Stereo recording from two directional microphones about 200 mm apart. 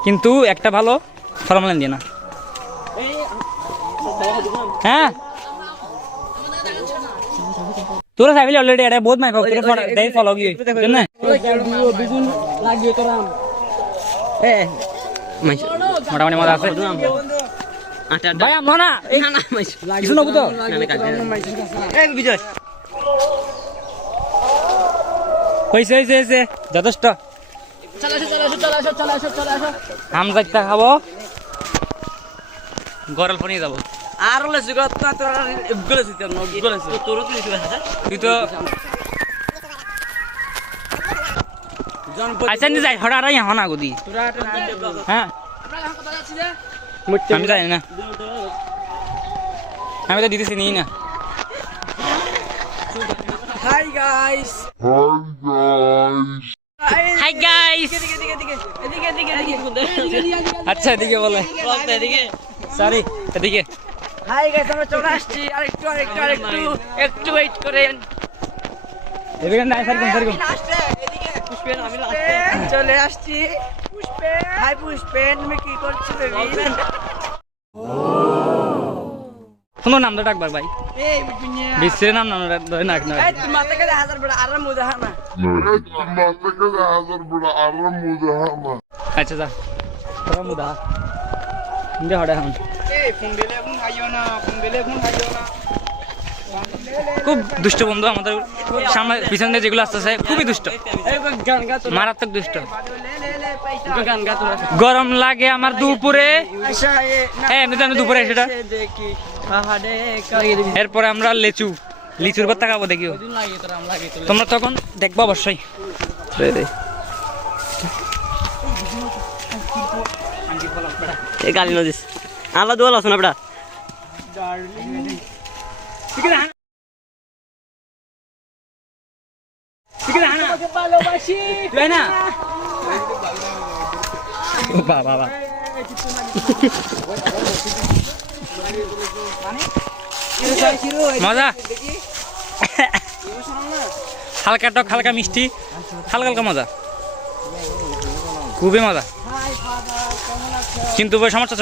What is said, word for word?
কিন্তু একটা ভালো ফরমালিন দিয়ে না। হ্যাঁ তোরা ফ্যামিলি অলরেডি এটা বহুত মাই তোরা ফটো দেই ফলো গিয়ে না দুজন লাগিয়ে তোরা এ মোটামুটি মজা আছে আচ্ছা ভাই আমরা না না না কিছু না বুঝো এই বিজয় হইছে হইছে হইছে যথেষ্ট। চল আসো চল আসো চল আসো চল আসো চল আসো হামজা একটা খাবো গরল ফোনে যাব আর হলে সিগারেট না তোরা গলেছিস না গলেছিস তোর তো লিখে আছে তুই তো আচ্ছা নি যাই হড়া রাই হনা গদি তোরা হ্যাঁ আমরা এখন কথা যাচ্ছি যে আমি যাই না আমি তো দিতেছি নি না। হাই গাইস হাই গাইস এদিকে এদিকে এদিকে এদিকে এদিকে আচ্ছা এদিকে বলে এদিকে সরি এদিকে হাই গাইস আমরা চলে আসছি আরেকটু আরেকটু আরেকটু একটু ওয়েট করেন এদিকে না স্যার কোন স্যার কোন আসছে এদিকে পুষ্পেন আমি আসছে চলে আসছি পুষ্পেন হাই পুষ্পেন তুমি কি করছো বেবি শুনো নাম তো ডাকবার ভাই এই বিপিনিয়া বিশ্বের নাম নাম ধরে নাক না এই তুই মাথা কালে হাজার বড় আর মুদা না এই তুই মাথা কালে হাজার বড় আর মুদা না আচ্ছা যা তোরা মুদা ইন্দে হড়া হন এই ফোন দিলে ফোন হাইও না ফোন দিলে ফোন হাইও না খুব দুষ্ট বন্ধু আমাদের সামনে পিছনে যেগুলো আসছে খুবই দুষ্ট মারাত্মক দুষ্ট। গরম লাগে আমার দুপুরে হ্যাঁ এমনি আমি দুপুরে সেটা এরপরে আমরা লেচু লিচুর পাতা খাবো দেখিও তোমরা তখন দেখবো অবশ্যই। গালি নদিস আল্লাহ দোয়াল আছে না বেটা ভালোবাসি না বাবা বাবা মজা হালকা টক হালকা মিষ্টি হালকা হালকা মজা খুবই মজা কিন্তু সমস্যা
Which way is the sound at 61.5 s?
40° left (ahead or behind).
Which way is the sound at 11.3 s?
50° right (ahead or behind).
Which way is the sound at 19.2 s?
60° left (ahead or behind).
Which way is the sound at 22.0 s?
55° left (ahead or behind).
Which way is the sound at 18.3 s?
20° left (ahead or behind).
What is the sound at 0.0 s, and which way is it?
Speech, 5° left (ahead or behind).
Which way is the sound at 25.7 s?
40° right (ahead or behind).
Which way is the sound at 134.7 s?
50° left (ahead or behind).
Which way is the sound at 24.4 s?
40° right (ahead or behind).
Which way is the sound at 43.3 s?
10° left (ahead or behind).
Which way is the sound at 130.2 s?
50° right (ahead or behind).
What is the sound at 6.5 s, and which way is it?
Bleat, 50° right (ahead or behind).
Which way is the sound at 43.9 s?
15° right (ahead or behind).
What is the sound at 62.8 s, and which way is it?
Speech, 20° right (ahead or behind).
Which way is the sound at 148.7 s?
Centre (ahead or behind).